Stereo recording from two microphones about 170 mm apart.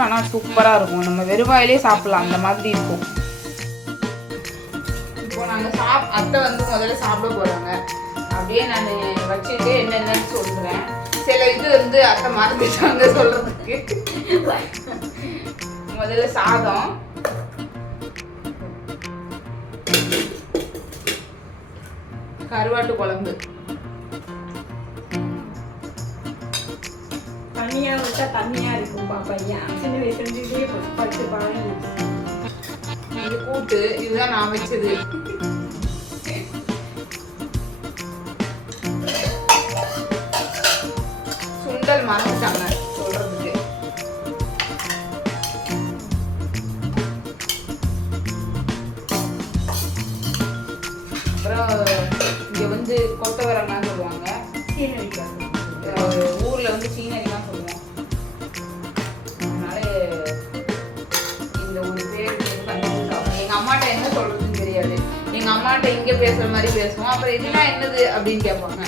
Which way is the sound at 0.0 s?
Centre (ahead or behind).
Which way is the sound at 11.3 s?
15° right (ahead or behind).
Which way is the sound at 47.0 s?
Centre (ahead or behind).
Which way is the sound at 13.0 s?
Centre (ahead or behind).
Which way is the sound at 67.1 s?
Centre (ahead or behind).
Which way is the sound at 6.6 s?
Centre (ahead or behind).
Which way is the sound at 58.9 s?
Centre (ahead or behind).